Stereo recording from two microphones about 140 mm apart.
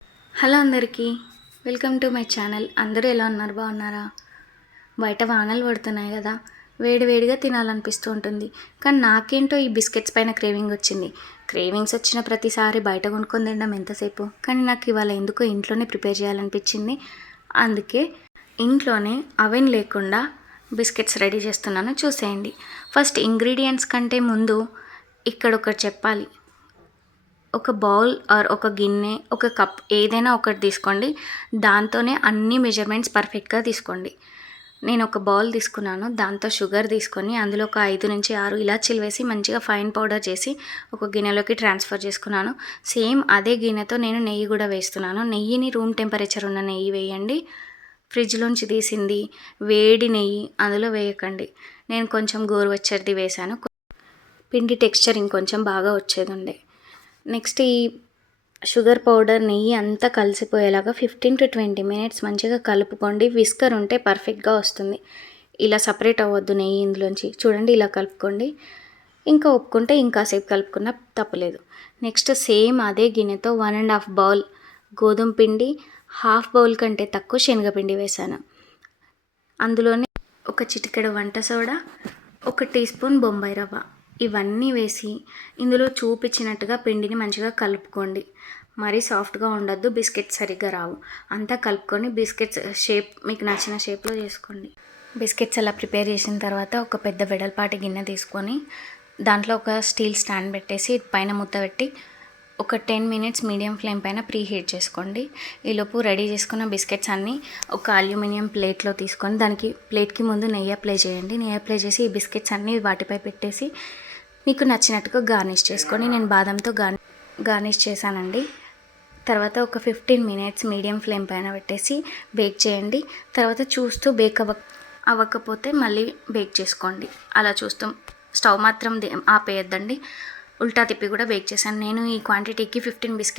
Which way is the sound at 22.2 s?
5° left (ahead or behind).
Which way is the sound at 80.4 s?
20° left (ahead or behind).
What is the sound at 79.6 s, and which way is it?
A woman's voice, centre (ahead or behind).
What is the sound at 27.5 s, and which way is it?
A woman's voice, 5° left (ahead or behind).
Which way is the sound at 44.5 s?
Centre (ahead or behind).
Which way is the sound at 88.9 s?
15° left (ahead or behind).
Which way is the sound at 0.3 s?
35° left (ahead or behind).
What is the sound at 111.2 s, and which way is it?
A woman's voice, 20° left (ahead or behind).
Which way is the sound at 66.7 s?
5° right (ahead or behind).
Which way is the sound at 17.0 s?
5° left (ahead or behind).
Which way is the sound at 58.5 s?
10° left (ahead or behind).